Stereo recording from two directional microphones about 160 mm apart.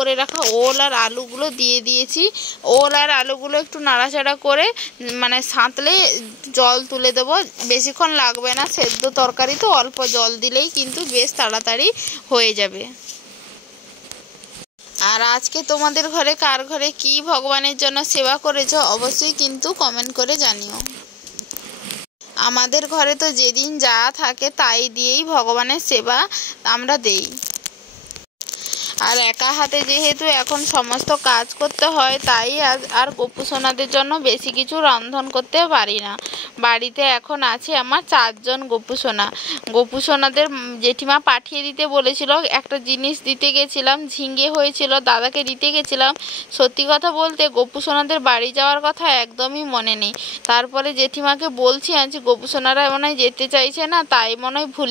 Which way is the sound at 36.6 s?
5° right (ahead or behind).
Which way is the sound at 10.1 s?
15° left (ahead or behind).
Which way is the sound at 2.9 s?
10° left (ahead or behind).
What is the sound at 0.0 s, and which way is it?
Speech, centre (ahead or behind).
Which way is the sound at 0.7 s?
10° left (ahead or behind).